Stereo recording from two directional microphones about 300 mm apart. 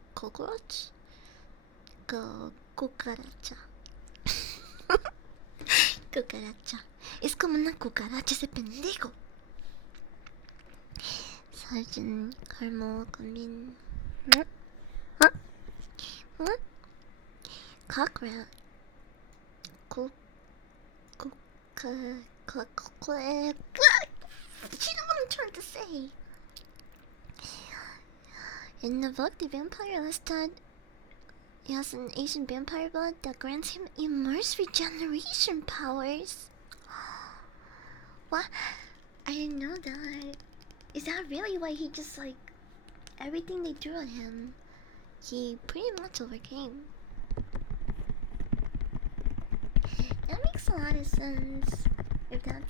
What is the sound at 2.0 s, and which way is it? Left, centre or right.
A woman's voice, right.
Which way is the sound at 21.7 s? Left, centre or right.
Right.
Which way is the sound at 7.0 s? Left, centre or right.
Right.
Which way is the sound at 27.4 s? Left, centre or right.
Right.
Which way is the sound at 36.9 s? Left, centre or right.
Right.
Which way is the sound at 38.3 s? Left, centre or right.
Right.